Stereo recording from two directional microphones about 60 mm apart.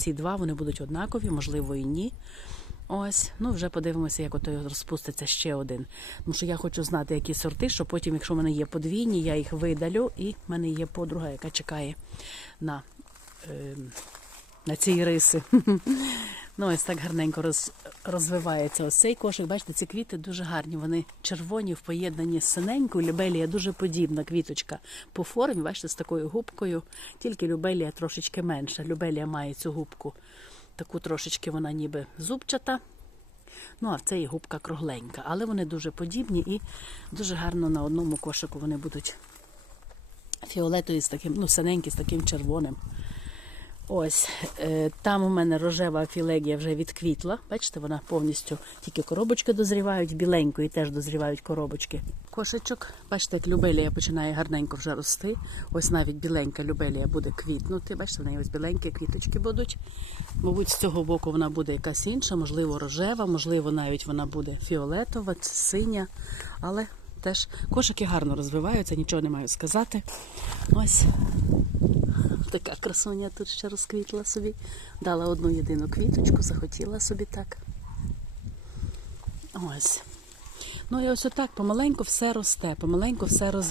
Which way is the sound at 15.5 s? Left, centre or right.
Left.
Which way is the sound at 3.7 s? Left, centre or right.
Centre.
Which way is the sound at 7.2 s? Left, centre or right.
Right.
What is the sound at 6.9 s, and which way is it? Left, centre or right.
Speech, right.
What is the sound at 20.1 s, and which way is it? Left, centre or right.
Speech, centre.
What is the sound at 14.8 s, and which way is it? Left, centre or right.
Speech, left.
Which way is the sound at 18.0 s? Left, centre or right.
Left.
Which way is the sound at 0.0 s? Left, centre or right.
Centre.